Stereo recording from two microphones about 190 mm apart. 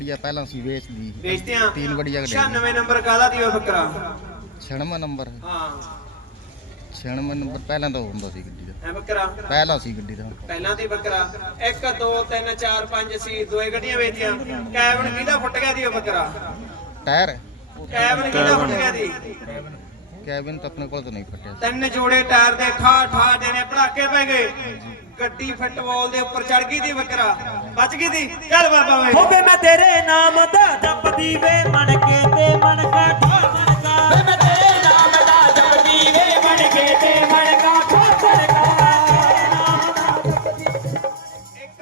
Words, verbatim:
या पहला सी बेच दी बेचते हैं तीन बढ़िया छियानवे नंबर काला दी और बकरा छियानवे नंबर हां छियानवे नंबर पहला तो ਹੁੰਦਾ ਸੀ ਗੱਡੀ ਦਾ ਇਹ ਬੱਕਰਾ ਪਹਿਲਾ ਸੀ ਗੱਡੀ ਦਾ ਪਹਿਲਾਂ ਦੀ ਬੱਕਰਾ ਇੱਕ ਦੋ ਤਿੰਨ ਚਾਰ ਪੰਜ ਸੀ ਦੋਏ ਗੱਡੀਆਂ ਵੇਚੀਆਂ ਕੈਬਨ ਕਿਹਦਾ ਫੁੱਟ ਗਿਆ ਦੀ ਉਹ ਬੱਕਰਾ ਟਾਇਰ ਕੈਬਨ ਕਿਹਦਾ ਫੁੱਟ ਗਿਆ ਦੀ ਕੈਬਨ ਤਾਂ ਆਪਣੇ ਕੋਲ ਤਾਂ ਨਹੀਂ ਫਟਿਆ ਤਿੰਨ ਜੋੜੇ ਟਾਇਰ ਦੇ ਠਾ ਠਾ ਦੇ ਨੇ ਪੜਾਕੇ ਪੈ ਗਏ ਗੱਡੀ ਫੁੱਟਬਾਲ ਦੇ ਉੱਪਰ ਚੜ ਗਈ ਦੀ ਬੱਕਰਾ ਬਚ ਗਈ ਦੀ ਚੱਲ ਬਾਬਾ ਵੇ ਹੋਵੇ ਮੈਂ ਤੇਰੇ ਨਾਮ ਦਾ ਜਪਦੀ ਵੇ ਮਣ ਕੇ ਤੇ ਮਣ ਕਾ ਠੋਕਾ ਵੇ ਮੈਂ ਤੇਰੇ ਨਾਮ ਦਾ ਜਪਦੀ ਵੇ ਮਣ ਕੇ ਤੇ ਮਣ ਕਾ ਠੋਕਾ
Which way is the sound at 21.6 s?
45° left (ahead or behind).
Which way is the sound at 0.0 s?
55° left (ahead or behind).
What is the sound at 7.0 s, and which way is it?
Speech, 55° left (ahead or behind).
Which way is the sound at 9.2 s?
60° left (ahead or behind).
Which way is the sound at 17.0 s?
60° left (ahead or behind).